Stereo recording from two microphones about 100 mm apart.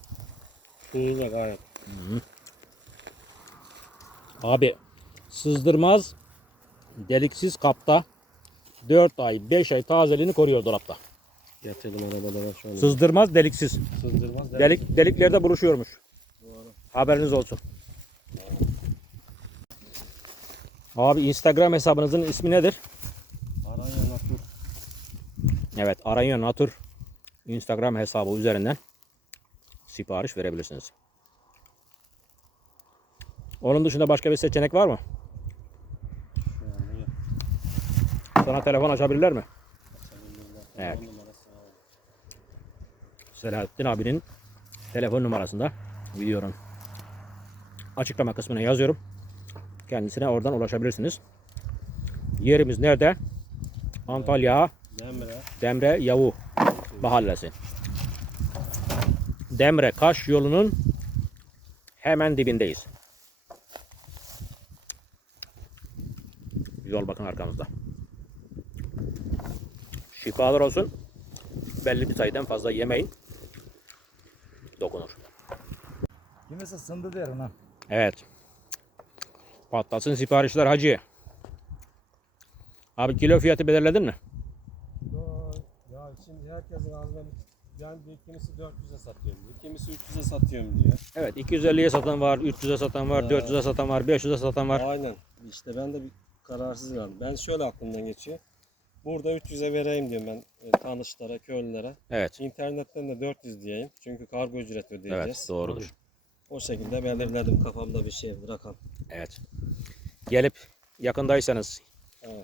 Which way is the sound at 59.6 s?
15° left (ahead or behind).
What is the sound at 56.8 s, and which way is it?
Speech, 15° left (ahead or behind).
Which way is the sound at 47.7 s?
20° left (ahead or behind).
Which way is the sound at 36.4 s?
20° left (ahead or behind).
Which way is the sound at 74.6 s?
20° left (ahead or behind).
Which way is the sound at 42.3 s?
20° left (ahead or behind).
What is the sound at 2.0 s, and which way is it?
Speech, 45° left (ahead or behind).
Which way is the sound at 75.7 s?
25° right (ahead or behind).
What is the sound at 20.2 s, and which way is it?
Boat, 50° right (ahead or behind).